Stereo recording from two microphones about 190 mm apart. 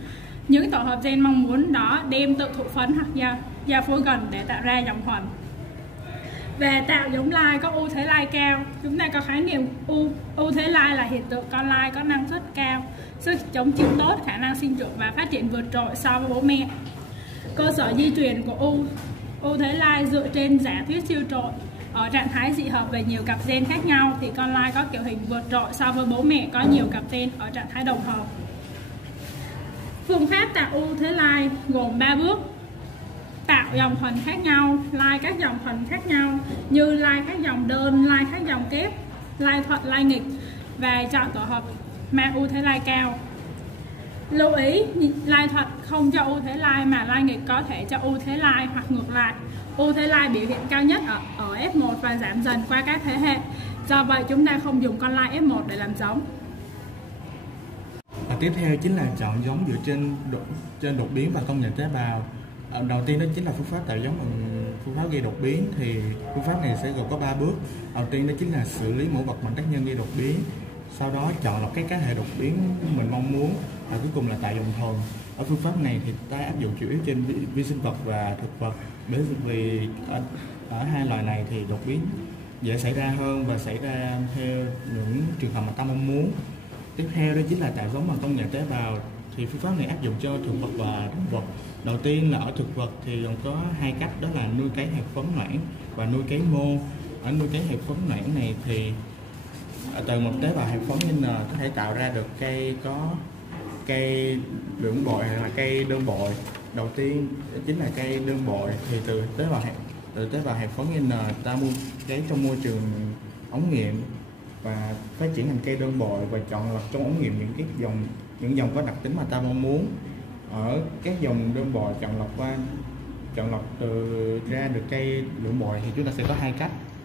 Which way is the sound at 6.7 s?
65° right (ahead or behind).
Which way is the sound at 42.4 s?
60° right (ahead or behind).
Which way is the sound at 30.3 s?
60° right (ahead or behind).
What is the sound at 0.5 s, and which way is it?
A woman's voice, 65° right (ahead or behind).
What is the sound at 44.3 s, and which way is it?
A woman's voice, 55° right (ahead or behind).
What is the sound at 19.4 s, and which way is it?
A woman's voice, 60° right (ahead or behind).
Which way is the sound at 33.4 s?
60° right (ahead or behind).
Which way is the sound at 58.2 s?
60° right (ahead or behind).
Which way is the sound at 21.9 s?
60° right (ahead or behind).